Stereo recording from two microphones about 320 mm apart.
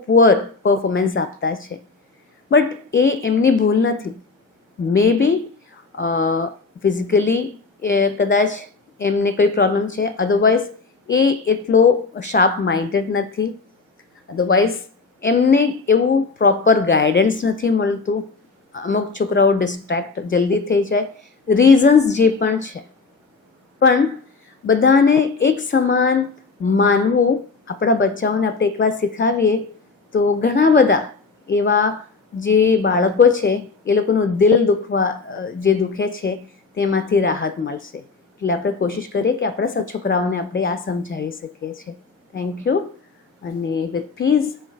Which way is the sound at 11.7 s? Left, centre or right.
Left.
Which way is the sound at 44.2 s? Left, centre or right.
Left.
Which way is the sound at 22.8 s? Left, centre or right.
Left.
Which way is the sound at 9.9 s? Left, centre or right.
Left.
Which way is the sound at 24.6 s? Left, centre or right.
Left.